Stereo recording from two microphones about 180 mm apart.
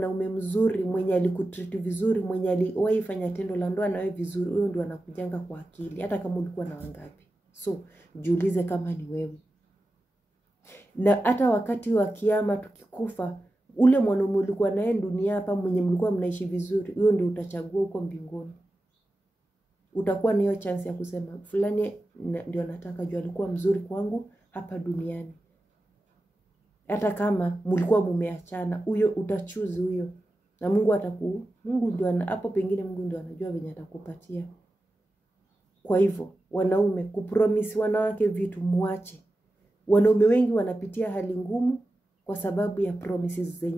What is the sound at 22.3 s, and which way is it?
Speech, 10° left (ahead or behind).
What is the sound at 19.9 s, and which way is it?
Speech, 10° left (ahead or behind).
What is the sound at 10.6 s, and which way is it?
A woman's voice, 15° left (ahead or behind).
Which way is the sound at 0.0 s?
10° left (ahead or behind).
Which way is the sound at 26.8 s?
10° left (ahead or behind).